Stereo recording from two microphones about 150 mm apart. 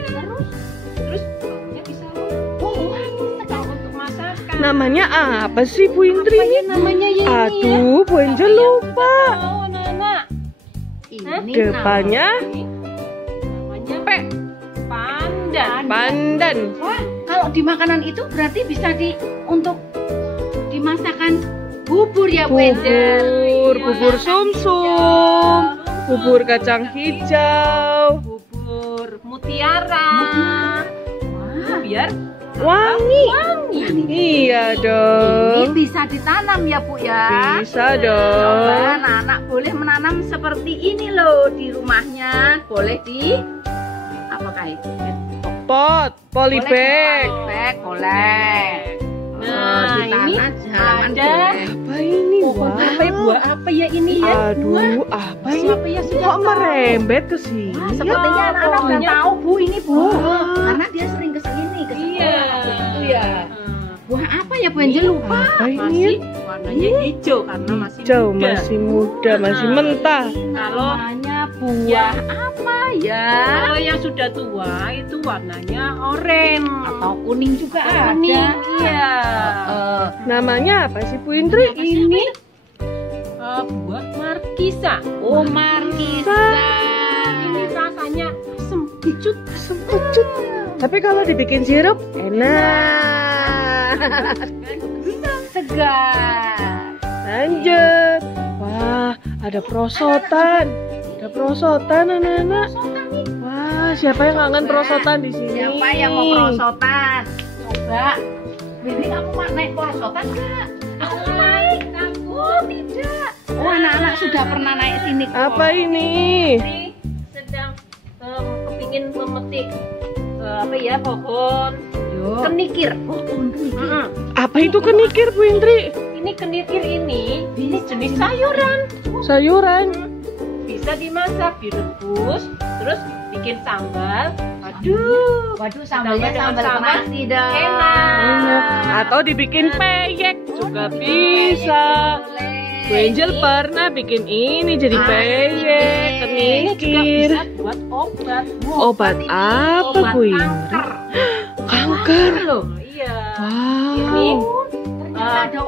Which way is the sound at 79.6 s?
20° right (ahead or behind).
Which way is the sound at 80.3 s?
20° left (ahead or behind).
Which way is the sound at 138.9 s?
15° left (ahead or behind).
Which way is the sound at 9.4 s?
30° right (ahead or behind).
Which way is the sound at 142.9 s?
Centre (ahead or behind).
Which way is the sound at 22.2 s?
Centre (ahead or behind).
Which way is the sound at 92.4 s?
20° left (ahead or behind).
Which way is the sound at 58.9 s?
10° left (ahead or behind).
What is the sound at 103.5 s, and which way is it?
Speech, 20° left (ahead or behind).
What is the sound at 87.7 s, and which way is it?
Music, 5° left (ahead or behind).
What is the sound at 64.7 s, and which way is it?
Speech, 30° right (ahead or behind).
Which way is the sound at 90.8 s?
20° left (ahead or behind).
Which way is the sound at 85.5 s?
40° right (ahead or behind).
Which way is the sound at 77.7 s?
45° right (ahead or behind).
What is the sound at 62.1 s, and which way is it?
Music, 80° right.